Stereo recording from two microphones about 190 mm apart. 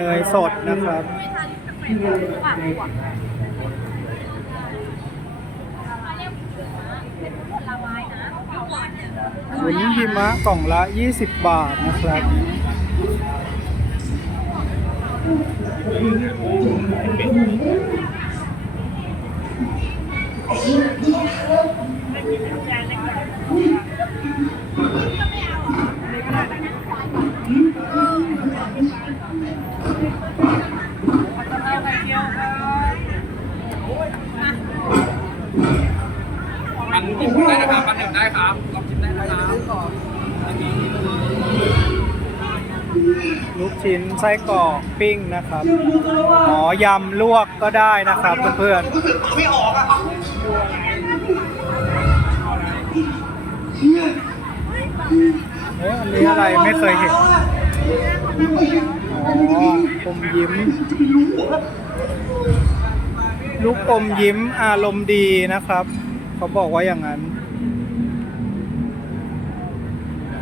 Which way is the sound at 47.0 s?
5° right (ahead or behind).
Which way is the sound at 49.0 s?
40° left (ahead or behind).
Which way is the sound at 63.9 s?
Centre (ahead or behind).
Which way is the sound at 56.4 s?
Centre (ahead or behind).